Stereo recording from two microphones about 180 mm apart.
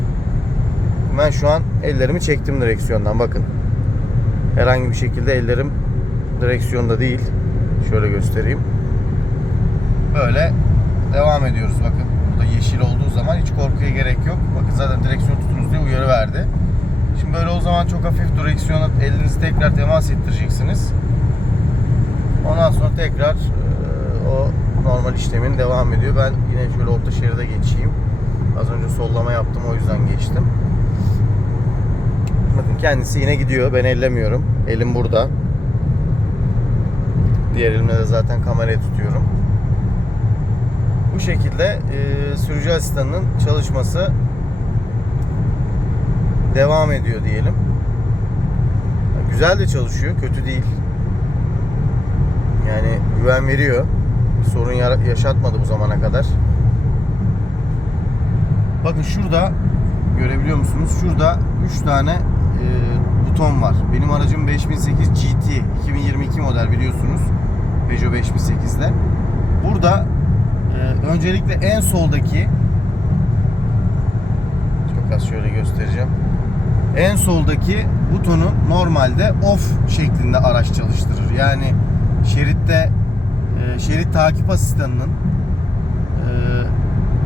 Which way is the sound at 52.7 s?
15° right (ahead or behind).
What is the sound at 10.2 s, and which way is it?
Speech, 5° right (ahead or behind).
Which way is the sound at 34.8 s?
25° right (ahead or behind).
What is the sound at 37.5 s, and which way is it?
Speech, 30° right (ahead or behind).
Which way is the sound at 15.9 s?
Centre (ahead or behind).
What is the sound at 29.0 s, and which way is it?
Speech, 20° right (ahead or behind).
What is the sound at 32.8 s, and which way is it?
Speech, 10° right (ahead or behind).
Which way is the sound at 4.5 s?
15° right (ahead or behind).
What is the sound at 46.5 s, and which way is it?
Speech, 15° right (ahead or behind).